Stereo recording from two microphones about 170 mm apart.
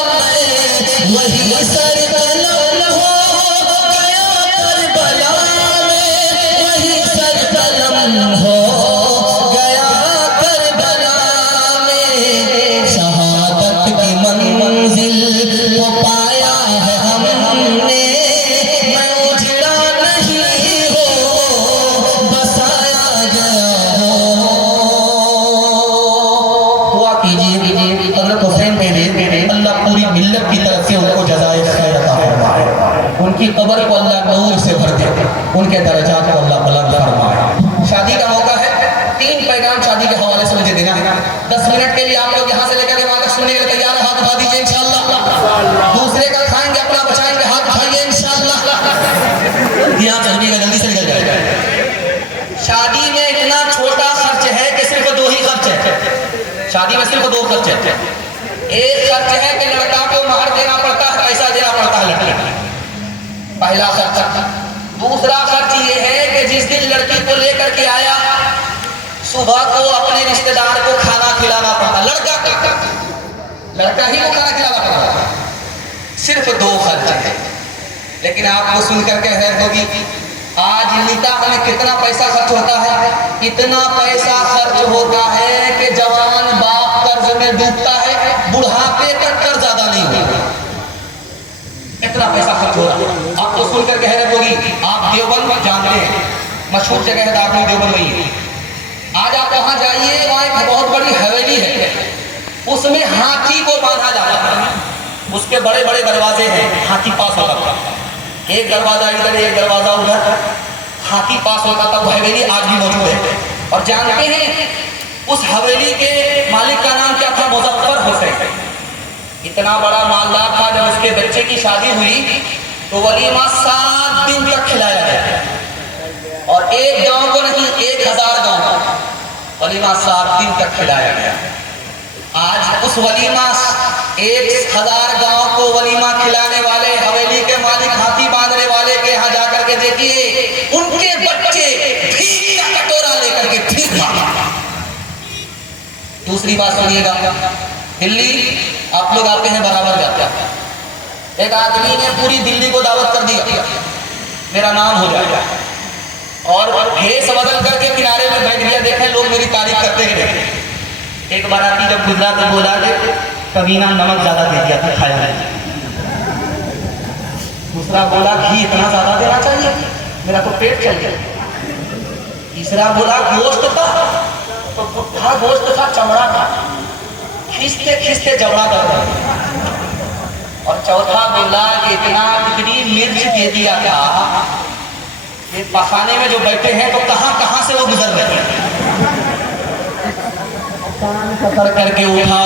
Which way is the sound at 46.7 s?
65° right (ahead or behind).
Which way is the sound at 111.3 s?
50° right (ahead or behind).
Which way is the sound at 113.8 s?
50° right (ahead or behind).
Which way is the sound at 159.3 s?
65° right (ahead or behind).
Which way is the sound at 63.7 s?
50° right (ahead or behind).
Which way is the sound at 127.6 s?
65° right (ahead or behind).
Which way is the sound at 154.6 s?
40° right (ahead or behind).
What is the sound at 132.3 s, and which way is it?
Speech, 60° right (ahead or behind).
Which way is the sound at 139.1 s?
60° right (ahead or behind).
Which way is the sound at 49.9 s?
55° right (ahead or behind).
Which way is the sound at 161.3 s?
45° right (ahead or behind).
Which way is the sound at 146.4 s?
60° right (ahead or behind).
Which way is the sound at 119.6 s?
50° right (ahead or behind).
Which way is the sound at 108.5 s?
50° right (ahead or behind).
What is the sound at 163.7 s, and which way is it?
Speech, 45° right (ahead or behind).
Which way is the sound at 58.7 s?
55° right (ahead or behind).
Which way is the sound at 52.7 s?
55° right (ahead or behind).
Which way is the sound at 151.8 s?
45° right (ahead or behind).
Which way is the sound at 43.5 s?
60° right (ahead or behind).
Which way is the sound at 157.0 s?
45° right (ahead or behind).